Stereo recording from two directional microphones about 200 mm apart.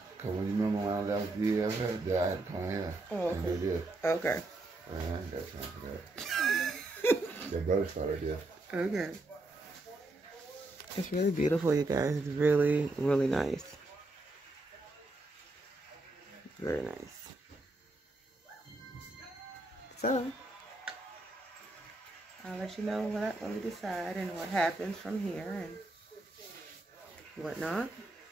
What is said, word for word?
Because when you remember when I left D F F, I had to come here. Oh, okay. And do this. Okay. And I ain't got time for that. Your brother started this. Okay. It's really beautiful, you guys. It's really, really nice. Very nice. So, I'll let you know when, I, when we decide and what happens from here and whatnot.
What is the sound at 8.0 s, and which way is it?
Speech, 40° right (ahead or behind).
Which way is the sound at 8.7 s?
Centre (ahead or behind).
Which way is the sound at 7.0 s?
10° left (ahead or behind).